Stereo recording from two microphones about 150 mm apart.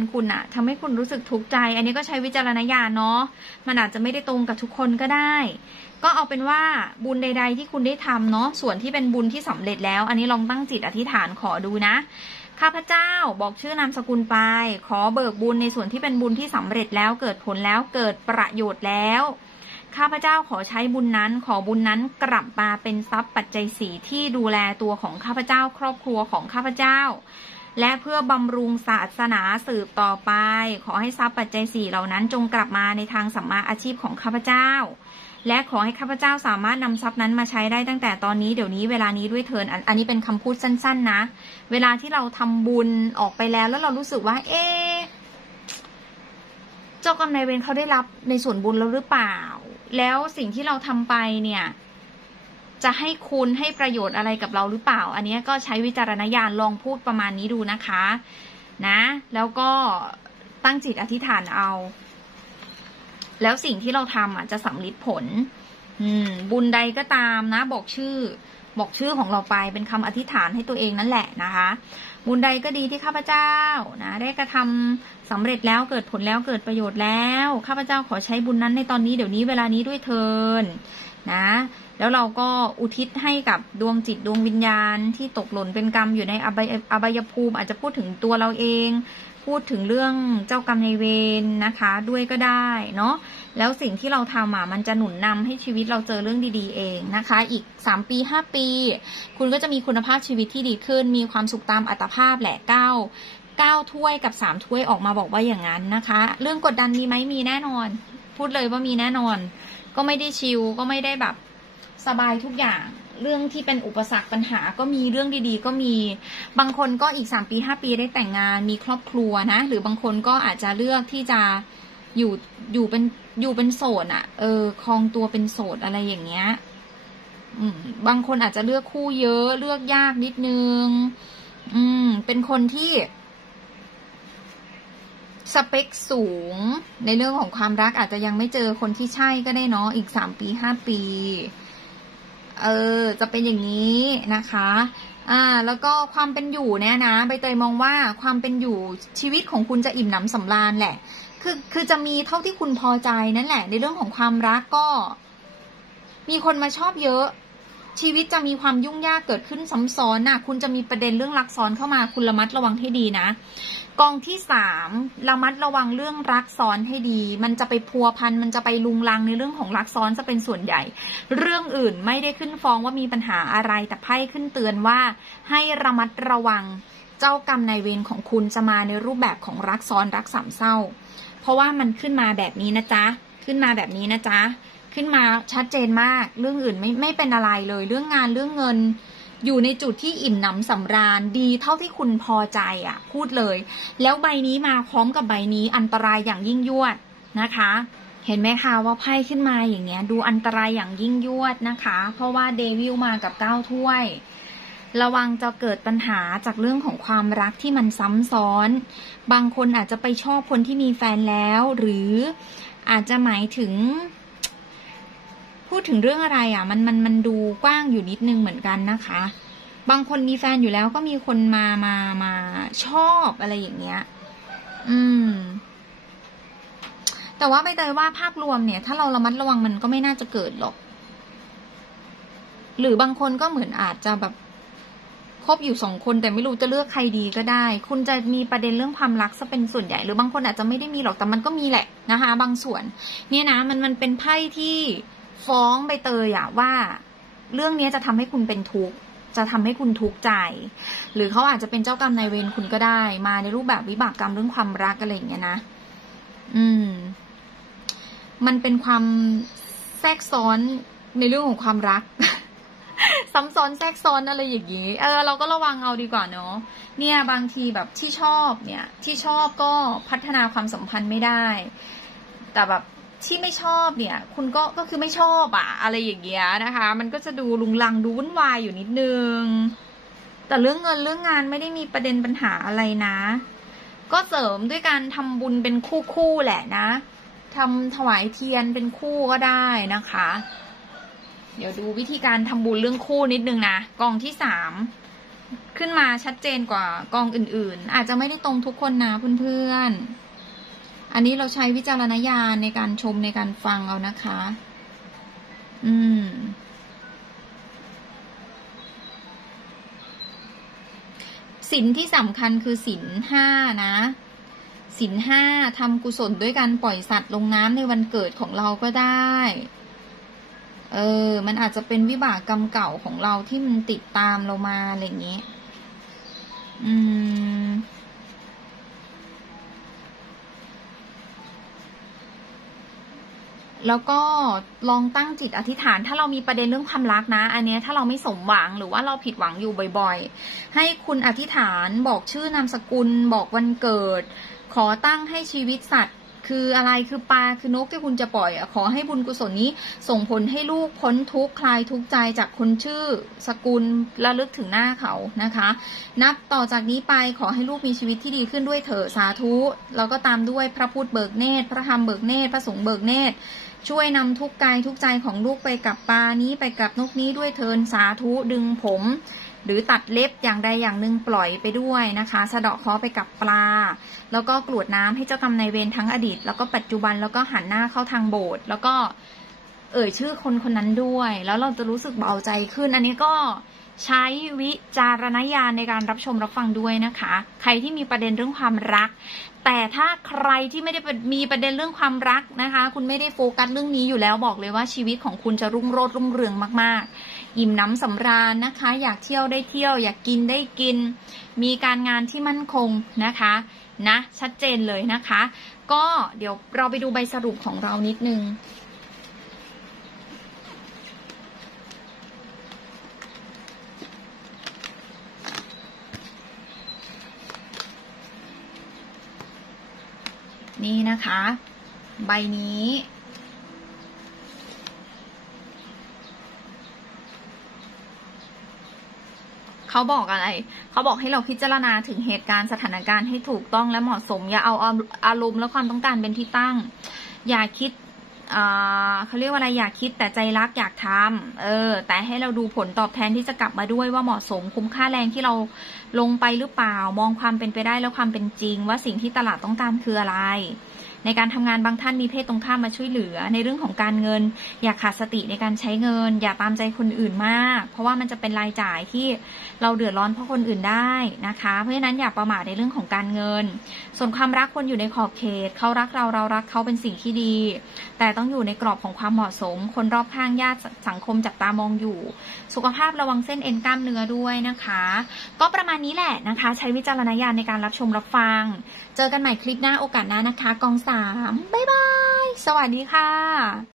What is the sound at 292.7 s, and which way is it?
A woman's voice, centre (ahead or behind).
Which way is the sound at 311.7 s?
30° right (ahead or behind).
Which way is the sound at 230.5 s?
35° right (ahead or behind).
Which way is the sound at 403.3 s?
10° right (ahead or behind).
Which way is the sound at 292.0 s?
25° left (ahead or behind).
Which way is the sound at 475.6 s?
Centre (ahead or behind).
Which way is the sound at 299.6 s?
30° right (ahead or behind).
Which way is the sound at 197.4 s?
10° right (ahead or behind).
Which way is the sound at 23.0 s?
10° right (ahead or behind).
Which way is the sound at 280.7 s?
25° right (ahead or behind).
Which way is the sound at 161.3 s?
15° right (ahead or behind).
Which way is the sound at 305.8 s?
35° right (ahead or behind).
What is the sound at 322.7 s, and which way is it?
Speech, 30° right (ahead or behind).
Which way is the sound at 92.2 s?
15° right (ahead or behind).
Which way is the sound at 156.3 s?
25° right (ahead or behind).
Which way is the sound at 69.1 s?
15° right (ahead or behind).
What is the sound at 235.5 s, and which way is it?
A woman's voice, 35° right (ahead or behind).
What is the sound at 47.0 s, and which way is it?
A woman's voice, 5° right (ahead or behind).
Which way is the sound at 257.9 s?
25° right (ahead or behind).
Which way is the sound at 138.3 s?
25° right (ahead or behind).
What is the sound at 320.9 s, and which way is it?
A woman's voice, 30° right (ahead or behind).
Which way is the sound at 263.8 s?
25° right (ahead or behind).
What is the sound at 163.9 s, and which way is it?
A woman's voice, 15° right (ahead or behind).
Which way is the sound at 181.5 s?
35° right (ahead or behind).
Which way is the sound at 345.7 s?
20° right (ahead or behind).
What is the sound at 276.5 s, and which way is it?
A woman's voice, 5° right (ahead or behind).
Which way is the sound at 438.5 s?
15° right (ahead or behind).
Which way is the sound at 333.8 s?
30° right (ahead or behind).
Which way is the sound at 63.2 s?
10° right (ahead or behind).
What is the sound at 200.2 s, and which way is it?
A woman's voice, 10° right (ahead or behind).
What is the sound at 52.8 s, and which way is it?
A woman's voice, 5° right (ahead or behind).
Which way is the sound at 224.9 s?
25° right (ahead or behind).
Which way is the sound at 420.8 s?
10° left (ahead or behind).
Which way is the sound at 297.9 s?
15° right (ahead or behind).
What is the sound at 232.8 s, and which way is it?
A woman's voice, 35° right (ahead or behind).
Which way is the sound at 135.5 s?
25° right (ahead or behind).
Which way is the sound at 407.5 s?
25° left (ahead or behind).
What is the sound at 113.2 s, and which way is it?
A woman's voice, 40° left (ahead or behind).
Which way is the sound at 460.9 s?
15° right (ahead or behind).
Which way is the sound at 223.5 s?
30° right (ahead or behind).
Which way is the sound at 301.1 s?
30° right (ahead or behind).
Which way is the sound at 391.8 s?
5° right (ahead or behind).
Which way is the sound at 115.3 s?
10° left (ahead or behind).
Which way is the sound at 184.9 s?
45° right (ahead or behind).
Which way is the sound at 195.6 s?
25° right (ahead or behind).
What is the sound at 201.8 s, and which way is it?
A woman's voice, 20° left (ahead or behind).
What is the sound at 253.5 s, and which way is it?
A woman's voice, 25° right (ahead or behind).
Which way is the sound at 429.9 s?
Centre (ahead or behind).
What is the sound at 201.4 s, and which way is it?
Speech, centre (ahead or behind).